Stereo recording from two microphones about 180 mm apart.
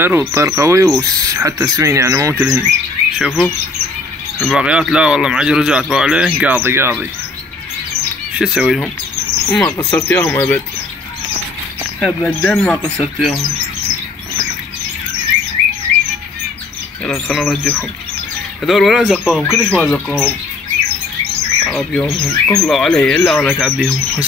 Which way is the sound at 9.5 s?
10° left (ahead or behind).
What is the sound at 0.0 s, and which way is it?
Speech, 15° right (ahead or behind).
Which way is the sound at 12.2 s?
10° left (ahead or behind).